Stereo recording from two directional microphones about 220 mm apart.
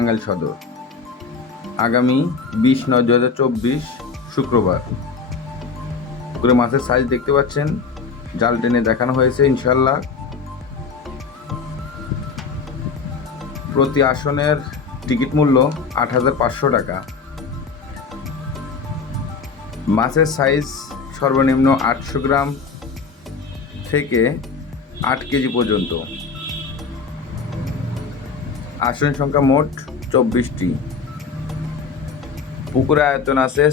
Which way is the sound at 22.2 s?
10° left (ahead or behind).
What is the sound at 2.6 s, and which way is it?
Speech, 25° left (ahead or behind).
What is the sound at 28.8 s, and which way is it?
Speech, 20° left (ahead or behind).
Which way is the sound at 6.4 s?
20° left (ahead or behind).